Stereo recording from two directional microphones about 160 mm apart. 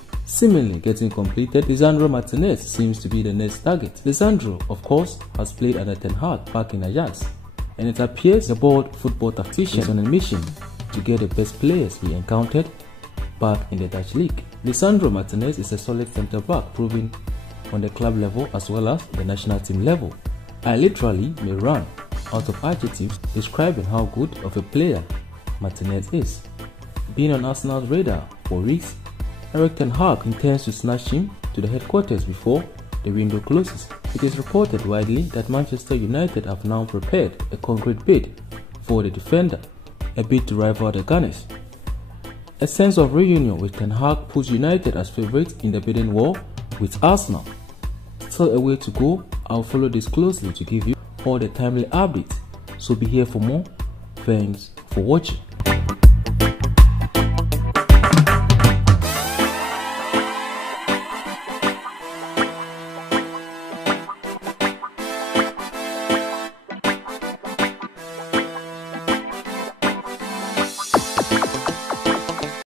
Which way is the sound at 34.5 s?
35° left (ahead or behind).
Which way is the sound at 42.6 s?
35° left (ahead or behind).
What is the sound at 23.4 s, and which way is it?
Speech, 35° left (ahead or behind).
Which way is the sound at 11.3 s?
35° left (ahead or behind).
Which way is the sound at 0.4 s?
30° left (ahead or behind).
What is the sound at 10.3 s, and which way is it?
Music, centre (ahead or behind).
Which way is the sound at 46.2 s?
Centre (ahead or behind).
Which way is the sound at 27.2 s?
30° left (ahead or behind).